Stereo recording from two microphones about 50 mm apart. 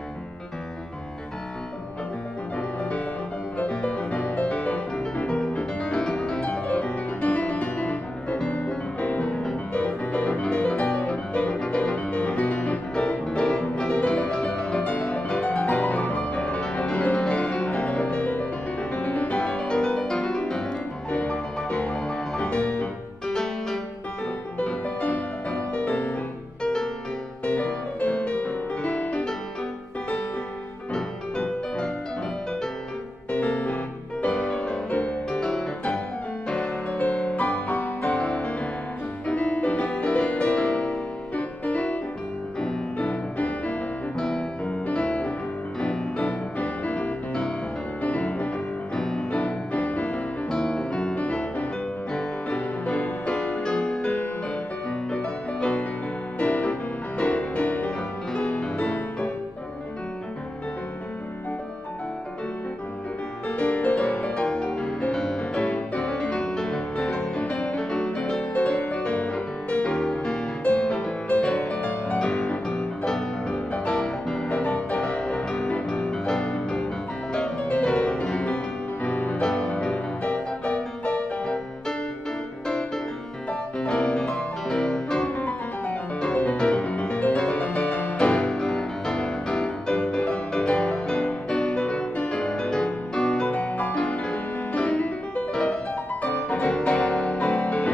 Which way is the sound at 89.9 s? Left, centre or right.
Left.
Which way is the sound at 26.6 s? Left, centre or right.
Centre.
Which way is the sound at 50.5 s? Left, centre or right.
Centre.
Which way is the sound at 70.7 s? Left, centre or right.
Left.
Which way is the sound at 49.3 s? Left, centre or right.
Left.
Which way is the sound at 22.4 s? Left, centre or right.
Left.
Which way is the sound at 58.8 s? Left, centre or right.
Left.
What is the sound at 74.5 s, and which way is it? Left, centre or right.
Music, left.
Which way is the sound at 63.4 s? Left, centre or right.
Left.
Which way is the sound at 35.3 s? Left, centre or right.
Centre.